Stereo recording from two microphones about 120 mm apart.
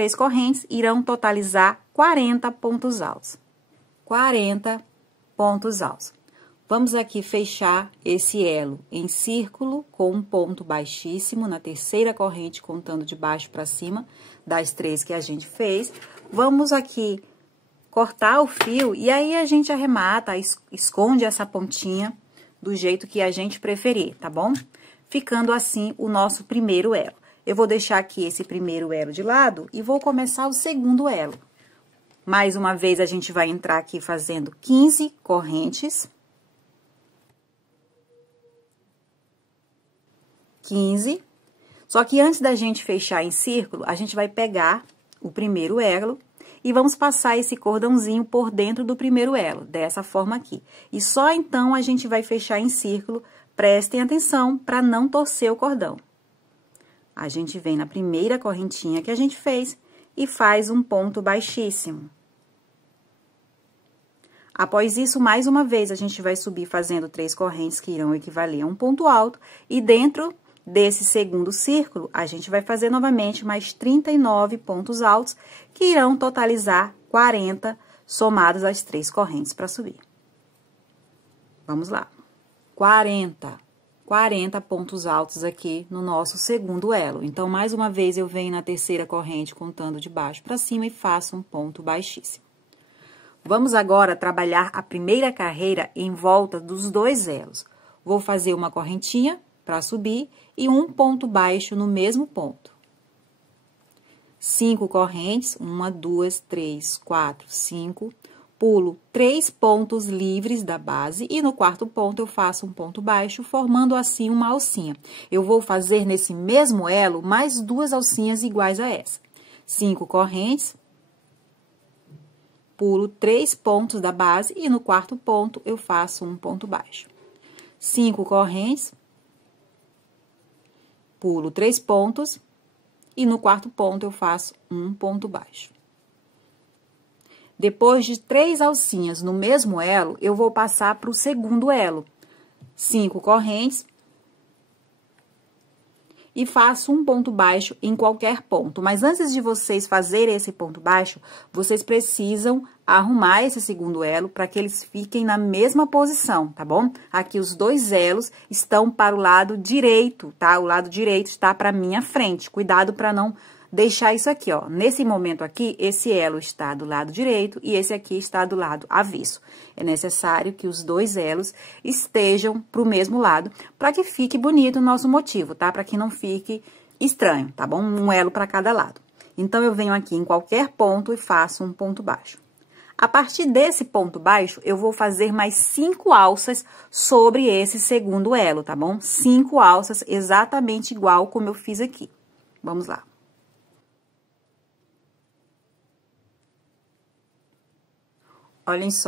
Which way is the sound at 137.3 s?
45° right (ahead or behind).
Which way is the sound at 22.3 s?
25° right (ahead or behind).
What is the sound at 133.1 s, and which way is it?
A woman's voice, 50° right (ahead or behind).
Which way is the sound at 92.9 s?
40° right (ahead or behind).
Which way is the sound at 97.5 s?
45° right (ahead or behind).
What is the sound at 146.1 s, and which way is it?
A woman's voice, 45° right (ahead or behind).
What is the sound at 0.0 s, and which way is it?
A woman's voice, 15° right (ahead or behind).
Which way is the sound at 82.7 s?
40° right (ahead or behind).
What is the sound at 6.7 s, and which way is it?
Speech, 50° right (ahead or behind).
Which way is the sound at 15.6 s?
15° right (ahead or behind).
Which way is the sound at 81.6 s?
25° right (ahead or behind).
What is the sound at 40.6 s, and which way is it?
Speech, 30° right (ahead or behind).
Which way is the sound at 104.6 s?
50° right (ahead or behind).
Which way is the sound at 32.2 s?
10° right (ahead or behind).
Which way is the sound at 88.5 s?
55° right (ahead or behind).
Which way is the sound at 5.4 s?
25° right (ahead or behind).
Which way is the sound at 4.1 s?
45° right (ahead or behind).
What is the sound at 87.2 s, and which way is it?
Speech, 50° right (ahead or behind).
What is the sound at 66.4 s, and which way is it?
Speech, 25° right (ahead or behind).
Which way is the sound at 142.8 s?
50° right (ahead or behind).